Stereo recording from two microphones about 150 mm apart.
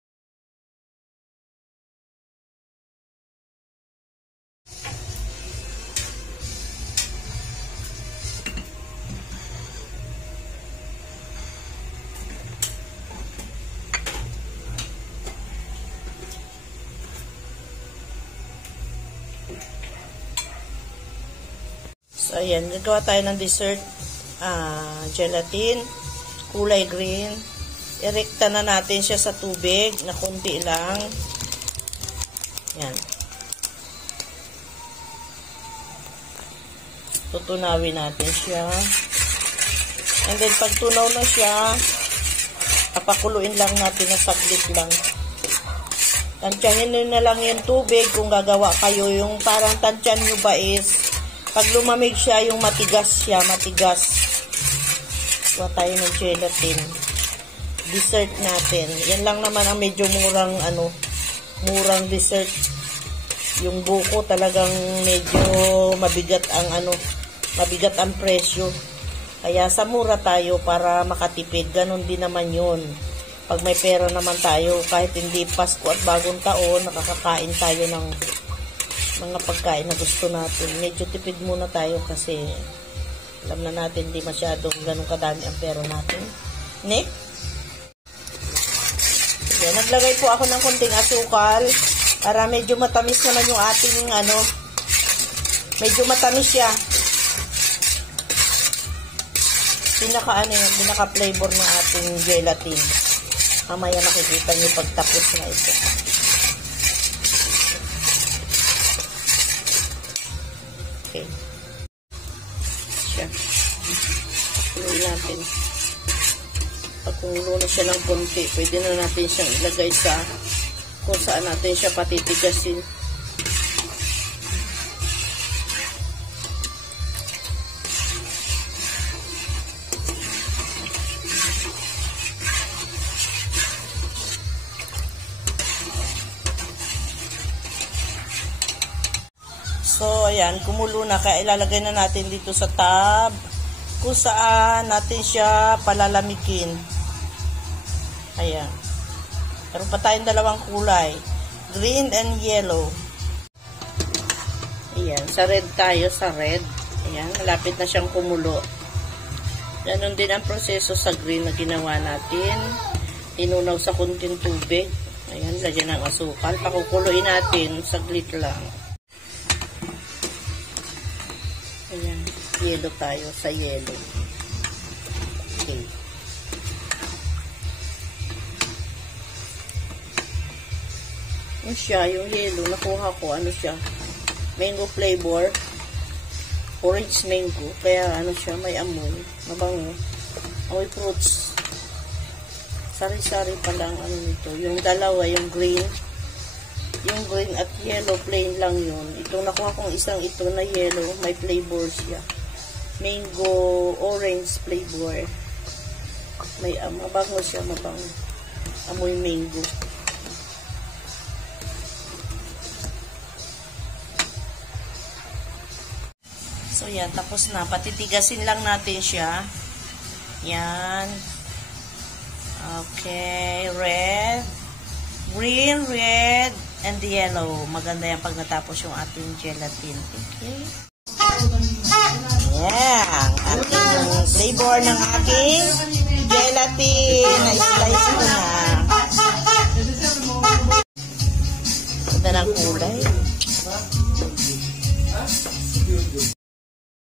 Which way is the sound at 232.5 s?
5° right (ahead or behind).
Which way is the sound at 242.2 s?
Centre (ahead or behind).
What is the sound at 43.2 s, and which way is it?
A woman's voice, 10° left (ahead or behind).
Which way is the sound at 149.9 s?
5° right (ahead or behind).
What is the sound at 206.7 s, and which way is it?
Speech, 15° left (ahead or behind).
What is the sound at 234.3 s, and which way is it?
Speech, centre (ahead or behind).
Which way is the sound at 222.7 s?
Centre (ahead or behind).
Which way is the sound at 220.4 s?
Centre (ahead or behind).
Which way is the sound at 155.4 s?
10° left (ahead or behind).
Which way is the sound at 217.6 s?
Centre (ahead or behind).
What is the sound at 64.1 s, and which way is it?
Music, 10° left (ahead or behind).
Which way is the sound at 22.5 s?
Centre (ahead or behind).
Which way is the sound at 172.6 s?
20° left (ahead or behind).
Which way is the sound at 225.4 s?
5° left (ahead or behind).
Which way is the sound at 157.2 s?
10° left (ahead or behind).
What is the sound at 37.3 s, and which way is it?
Speech, 10° left (ahead or behind).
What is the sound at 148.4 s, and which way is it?
Speech, centre (ahead or behind).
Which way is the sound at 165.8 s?
10° left (ahead or behind).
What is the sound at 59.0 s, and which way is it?
Music, 5° left (ahead or behind).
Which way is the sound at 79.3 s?
5° left (ahead or behind).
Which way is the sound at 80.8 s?
5° left (ahead or behind).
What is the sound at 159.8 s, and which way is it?
Speech, 5° left (ahead or behind).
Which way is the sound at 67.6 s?
10° left (ahead or behind).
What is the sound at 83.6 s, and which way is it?
Speech, centre (ahead or behind).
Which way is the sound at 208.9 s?
20° left (ahead or behind).